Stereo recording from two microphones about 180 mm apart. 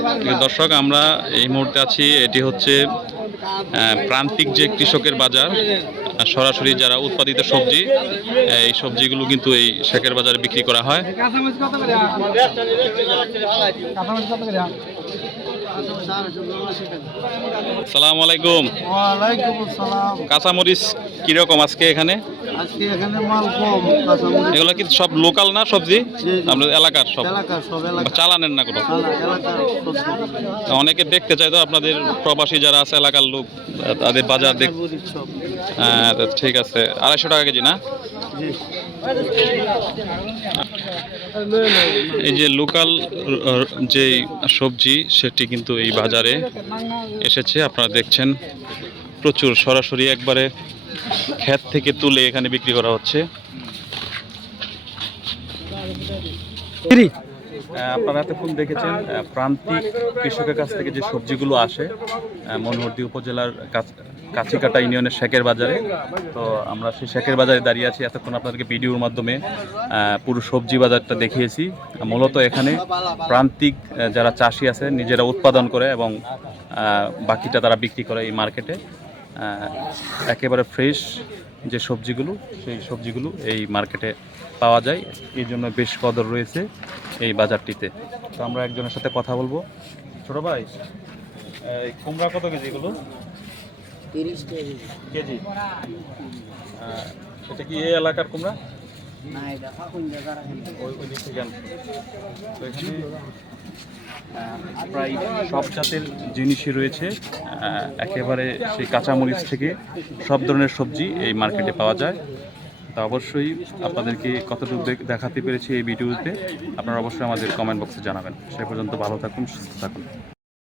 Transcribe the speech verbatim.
দর্শক, আমরা এই মুহূর্তে আছি, এটি হচ্ছে প্রান্তিক যে কৃষকের বাজার, সরাসরি যারা উৎপাদিত সবজি, এই সবজিগুলো কিন্তু এই শেখের বাজারে বিক্রি করা হয়। আসসালামু আলাইকুম। ওয়ালাইকুম আসসালাম। কাঁচামরিচ কিরকম আজকে এখানে? আজকে এখানে মাল কম কাঁচামরিচ। এগুলা কি সব লোকাল না সবজি? আমাদের এলাকার সব? এলাকার সব, এলাকা চালানেন না কোনো? এলাকার সব। অনেকে দেখতে চায় তো আপনাদের প্রবাসী যারা আছে এলাকার লোক, তাদের বাজার দেখ। হ্যাঁ ঠিক আছে, আড়াইশো টাকা কেজি না? এই যে লোকাল যে সবজি সেটি কিন্তু এই বাজারে এসেছে। আপনারা দেখছেন প্রচুর সরাসরি একবারে ক্ষেত থেকে তুলে এখানে বিক্রি করা হচ্ছে। আপনারা এতক্ষণ দেখেছেন প্রান্তিক কৃষকের কাছ থেকে যে সবজিগুলো আসে মনোহরদী উপজেলার কাছিকাটা ইউনিয়নের শেখের বাজারে। তো আমরা সেই শেখের বাজারে দাঁড়িয়ে আছি। এতক্ষণ আপনাদেরকে ভিডিওর মাধ্যমে পুরো সবজি বাজারটা দেখিয়েছি। মূলত এখানে প্রান্তিক যারা চাষি আছে নিজেরা উৎপাদন করে এবং বাকিটা তারা বিক্রি করে এই মার্কেটে। একেবারে ফ্রেশ যে সবজিগুলো, সেই সবজিগুলো এই মার্কেটে পাওয়া যায়, এই জন্য বেশ কদর রয়েছে এই বাজারটিতে। তো আমরা একজনের সাথে কথা বলবো। ছোট ভাই, এই কুমড়া কত কেজি এগুলো? তিরিশ কেজি কেজি। এটা কি এই এলাকার কুমড়া? না, এটা কোন জায়গার? ওই ওই দিক থেকে আনছি। তো এখানে প্রায় সব জাতের জিনিসই রয়েছে, একেবারে সেই কাঁচামরিচ থেকে সব ধরনের সবজি এই মার্কেটে পাওয়া যায়। তা অবশ্যই আপনাদেরকে কতটুকু দেখাতে পেরেছি এই ভিডিওতে আপনারা অবশ্যই আমাদের কমেন্ট বক্সে জানাবেন। সে পর্যন্ত ভালো থাকুন, সুস্থ থাকুন।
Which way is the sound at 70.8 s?
20° left (ahead or behind).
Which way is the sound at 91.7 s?
40° left (ahead or behind).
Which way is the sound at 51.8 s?
Centre (ahead or behind).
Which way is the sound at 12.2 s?
50° right (ahead or behind).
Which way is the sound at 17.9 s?
5° left (ahead or behind).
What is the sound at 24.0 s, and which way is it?
Speech, 5° left (ahead or behind).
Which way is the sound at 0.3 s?
5° left (ahead or behind).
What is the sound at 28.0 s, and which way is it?
Speech, 5° left (ahead or behind).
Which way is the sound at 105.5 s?
5° left (ahead or behind).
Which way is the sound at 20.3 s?
5° left (ahead or behind).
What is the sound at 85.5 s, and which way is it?
Speech, 5° left (ahead or behind).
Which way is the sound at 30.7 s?
5° left (ahead or behind).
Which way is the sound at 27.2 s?
30° left (ahead or behind).